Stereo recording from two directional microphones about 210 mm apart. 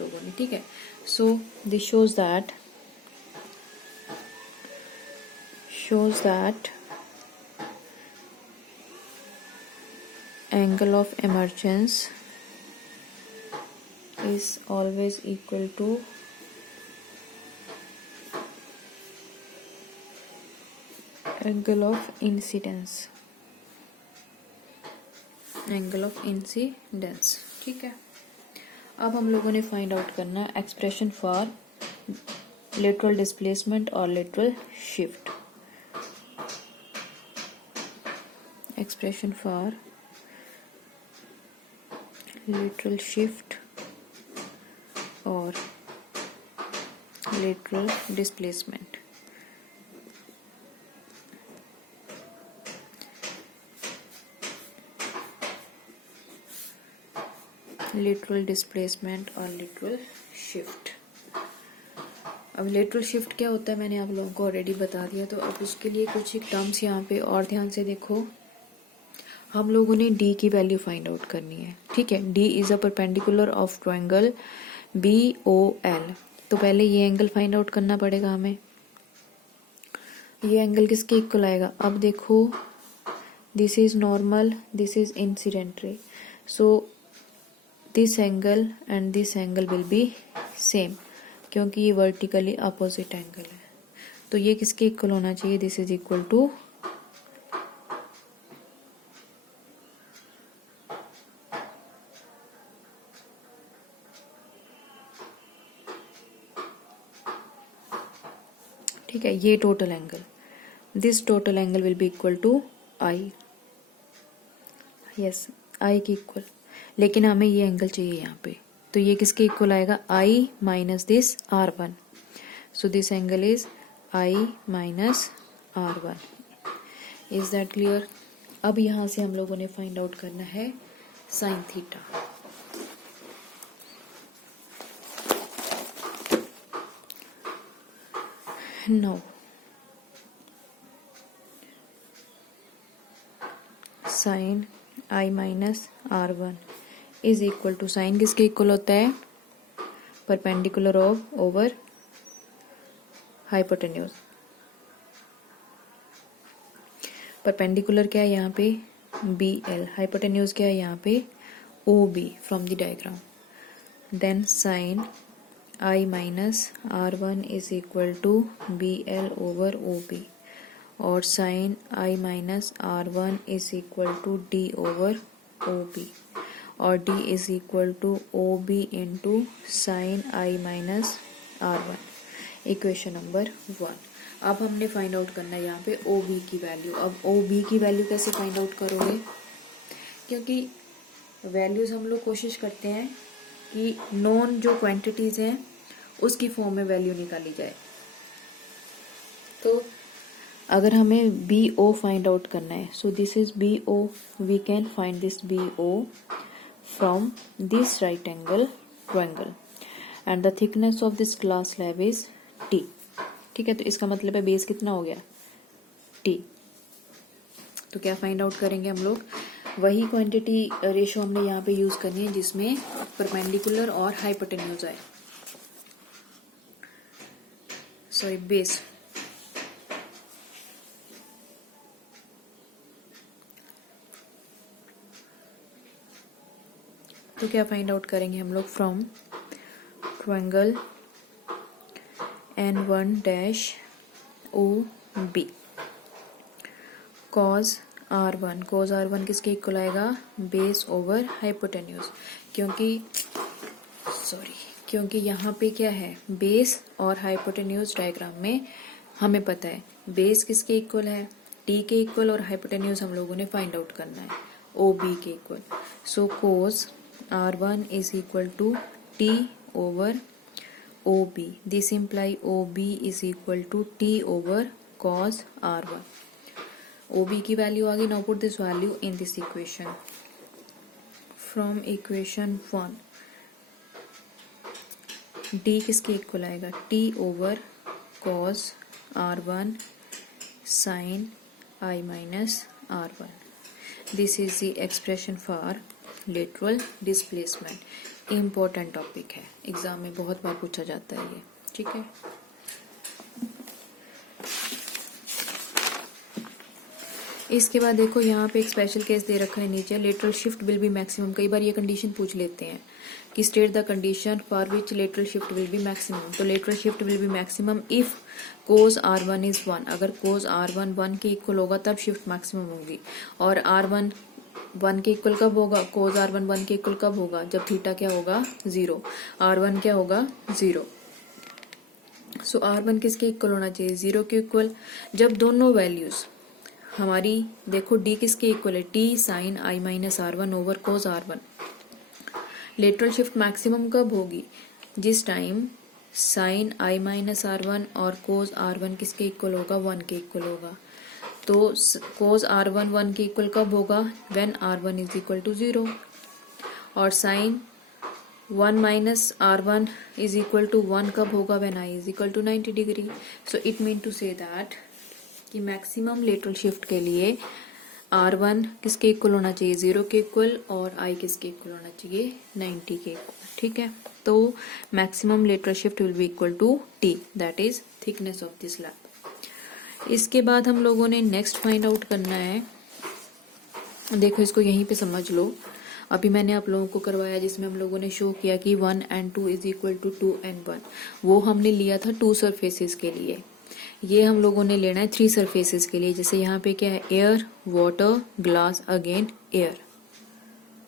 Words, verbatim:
लोगों ने, ठीक है। So this shows that shows that angle of emergence is always equal to angle of incidence, angle of incidence, ठीक है। अब हम लोगों ने फाइंड आउट करना है एक्सप्रेशन फॉर लेटरल डिस्प्लेसमेंट और lateral shift. expression for lateral shift or lateral displacement। lateral displacement और lateral shift। अब लेटरल शिफ्ट क्या होता है मैंने आप लोगों को ऑलरेडी बता दिया, तो अब उसके लिए कुछ एक टर्म्स यहाँ पे और ध्यान से देखो। हम लोगों ने d की वैल्यू फाइंड आउट करनी है, ठीक है। d is a perpendicular of triangle B O L, तो पहले ये एंगल फाइंड आउट करना पड़ेगा हमें। ये एंगल किसके इक्वल आएगा? अब देखो this is normal, this is incident ray, so this angle and this angle will be same, क्योंकि ये वर्टिकली अपोजिट एंगल है। तो ये किसके इक्वल होना चाहिए? दिस इज इक्वल टू ठीक है, ये total angle, this total angle will be equal to I, yes I की इक्वल, लेकिन हमें ये एंगल चाहिए यहाँ पे, तो ये किसके इक्वल आएगा? आई minus this are one, so this angle is I minus are one. Is that clear? अब यहाँ से हम लोगों ने फाइंड आउट करना है sine theta. Now sin i minus are one is equal to sin किसके इक्वल होता है? Perpendicular of over hypotenuse. Perpendicular क्या है यहाँ पे? B L. हाइपोटेन्यूज क्या है यहाँ पे? O B from the diagram. Then sign I minus are one is equal to be L over O B, और sign I minus are one is equal to D over O B, और d is equal two O B into sine I minus are one. Equation number one. अब हमने find out करना है यहाँ पे O B की value. अब O B की वैल्यू कैसे फाइंड आउट करोगे? क्योंकि वैल्यूज हम लोग कोशिश करते हैं कि नॉन जो क्वांटिटीज हैं उसकी फॉर्म में वैल्यू निकाली जाए। तो अगर हमें बी ओ फाइंड आउट करना है, so this is B O, we can find this B O from this right angle triangle and the thickness of this glass slab is T. ठीक है, तो इसका मतलब है बेस कितना हो गया? टी। तो क्या फाइंड आउट करेंगे हम लोग, वही क्वांटिटी रेशो हमने यहाँ पे यूज करनी है जिसमें परपेंडिकुलर और हाइपोटेन्यूज आए, सॉरी बेस। तो क्या फाइंड आउट करेंगे हम लोग, from triangle N one dash O be cause are one, cause are one किसके इक्वल आएगा, बेस ओवर हाइपोटेन्यूज, क्योंकि सॉरी क्योंकि यहाँ पे क्या है, बेस और हाइपोटेन्यूज डायग्राम में हमें पता है बेस किसके इक्वल है, टी के इक्वल, और हाइपोटेन्यूज हम लोगों ने फाइंड आउट करना है ओ बी के equal. Show cause are one is equal to T over O B, this imply O B is equal to T over cause are one. O B की value आ गई, now put this value in this equation. From equation one D किसके equal आएगा, T over cos R one sine I minus are one. This is the expression for lateral displacement. Important topic है, exam में बहुत बार पूछा जाता है ये, ठीक है। इसके बाद देखो यहाँ पे एक स्पेशल केस दे रखा है नीचे, lateral shift will be maximum. कई बार ये कंडीशन पूछ लेते हैं कि state the condition for which lateral shift will be maximum. तो lateral shift will be maximum if cause are one is one. अगर कोज आर वन वन के इक्वल होगा तब शिफ्ट मैक्सिमम होगी, और आर वन वन के इक्वल कब होगा, कोज आर वन वन के इक्वल कब होगा, जब थीटा क्या होगा, जीरो, आर वन क्या होगा, जीरो। सो आर वन किसके इक्वल होना चाहिए, जीरो के इक्वल। जब दोनों वैल्यूज हमारी देखो डी किसके इक्वल है, T sign I minus are one over cause are one. Lateral shift maximum कब होगी, जिस time sign I minus are one और कोज आर वन किसके इक्वल होगा, वन के इक्वल होगा। तो कोज आर वन वन के इक्वल कब होगा, when are one is equal to zero, और sine one minus are one is equal to one कब होगा, when I is equal to ninety degree. So it mean to say that कि maximum lateral shift के लिए are one किसके equal होना चाहिए, zero के इक्वल, और आई किसके इक्वल होना चाहिए, नाइन्टी के इक्वल, ठीक है। तो maximum lateral shift will be equal to T, that is thickness of this slab. इसके बाद हम लोगों ने नेक्स्ट फाइंड आउट करना है, देखो इसको यहीं पे समझ लो। अभी मैंने आप लोगों को करवाया जिसमें हम लोगों ने शो किया कि one and two is equal to to and one, वो हमने लिया था टू सरफेसेस के लिए। ये हम लोगों ने लेना है थ्री सरफेसेस के लिए। जैसे यहाँ पे क्या है, air, water, glass, again air.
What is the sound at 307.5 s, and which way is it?
Speech, 50° left (ahead or behind).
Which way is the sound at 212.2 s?
25° left (ahead or behind).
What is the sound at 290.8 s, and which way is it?
Speech, 50° left (ahead or behind).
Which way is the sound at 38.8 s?
45° left (ahead or behind).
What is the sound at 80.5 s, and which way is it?
Speech, 40° left (ahead or behind).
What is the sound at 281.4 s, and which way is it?
Speech, 45° left (ahead or behind).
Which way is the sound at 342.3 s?
50° left (ahead or behind).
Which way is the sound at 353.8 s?
50° left (ahead or behind).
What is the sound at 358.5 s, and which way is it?
Speech, 50° left (ahead or behind).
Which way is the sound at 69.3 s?
45° left (ahead or behind).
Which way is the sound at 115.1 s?
45° left (ahead or behind).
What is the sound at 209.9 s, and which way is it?
Speech, 30° left (ahead or behind).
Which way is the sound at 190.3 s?
45° left (ahead or behind).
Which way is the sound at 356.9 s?
50° left (ahead or behind).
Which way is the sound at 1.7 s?
30° left (ahead or behind).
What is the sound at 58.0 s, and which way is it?
Speech, 45° left (ahead or behind).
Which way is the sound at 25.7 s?
50° left (ahead or behind).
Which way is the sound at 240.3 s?
50° left (ahead or behind).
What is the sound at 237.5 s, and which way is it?
A woman's voice, 50° left (ahead or behind).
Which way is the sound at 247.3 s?
50° left (ahead or behind).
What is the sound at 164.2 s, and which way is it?
Speech, 45° left (ahead or behind).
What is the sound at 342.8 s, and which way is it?
Speech, 50° left (ahead or behind).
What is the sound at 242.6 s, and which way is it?
A woman's voice, 50° left (ahead or behind).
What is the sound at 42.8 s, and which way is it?
Speech, 40° left (ahead or behind).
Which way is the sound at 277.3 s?
50° left (ahead or behind).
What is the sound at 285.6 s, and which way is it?
Speech, 50° left (ahead or behind).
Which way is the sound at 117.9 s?
45° left (ahead or behind).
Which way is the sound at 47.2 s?
45° left (ahead or behind).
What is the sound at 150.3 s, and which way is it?
Speech, 45° left (ahead or behind).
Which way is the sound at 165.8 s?
45° left (ahead or behind).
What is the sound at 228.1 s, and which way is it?
Speech, 50° left (ahead or behind).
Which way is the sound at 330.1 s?
50° left (ahead or behind).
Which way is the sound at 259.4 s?
50° left (ahead or behind).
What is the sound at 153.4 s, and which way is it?
Speech, 40° left (ahead or behind).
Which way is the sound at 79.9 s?
45° left (ahead or behind).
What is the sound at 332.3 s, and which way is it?
Speech, 50° left (ahead or behind).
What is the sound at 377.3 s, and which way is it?
Speech, 50° left (ahead or behind).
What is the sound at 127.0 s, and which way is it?
A woman's voice, 45° left (ahead or behind).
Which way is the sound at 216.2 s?
30° left (ahead or behind).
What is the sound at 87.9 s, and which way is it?
Speech, 40° left (ahead or behind).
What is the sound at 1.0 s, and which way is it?
Speech, 45° left (ahead or behind).